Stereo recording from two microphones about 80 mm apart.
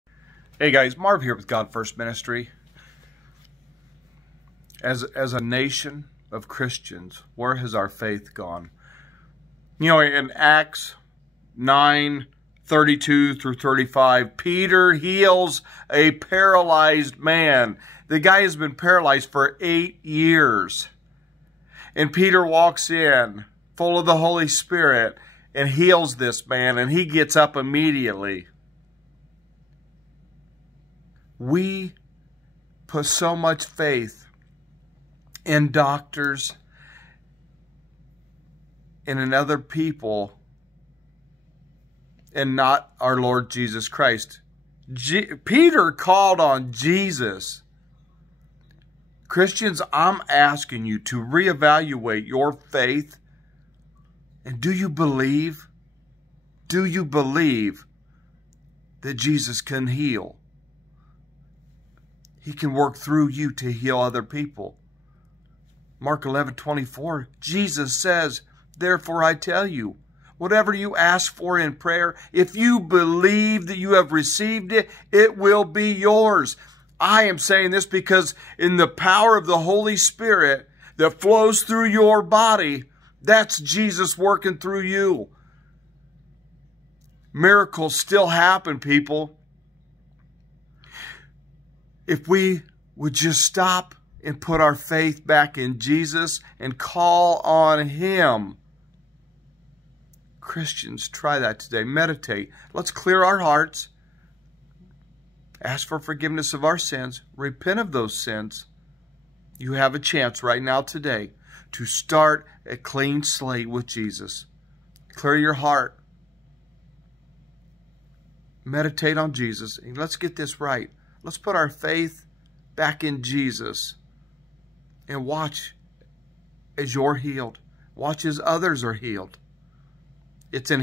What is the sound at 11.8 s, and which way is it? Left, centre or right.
Speech, centre.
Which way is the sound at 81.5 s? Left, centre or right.
Right.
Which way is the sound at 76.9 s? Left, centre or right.
Right.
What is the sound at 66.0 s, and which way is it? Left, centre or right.
Speech, right.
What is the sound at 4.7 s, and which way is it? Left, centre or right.
A man's voice, right.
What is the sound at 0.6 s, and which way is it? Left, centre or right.
Speech, right.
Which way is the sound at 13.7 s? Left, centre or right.
Right.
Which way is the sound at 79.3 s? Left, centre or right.
Right.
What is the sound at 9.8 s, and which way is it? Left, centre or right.
Speech, right.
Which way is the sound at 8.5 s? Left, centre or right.
Right.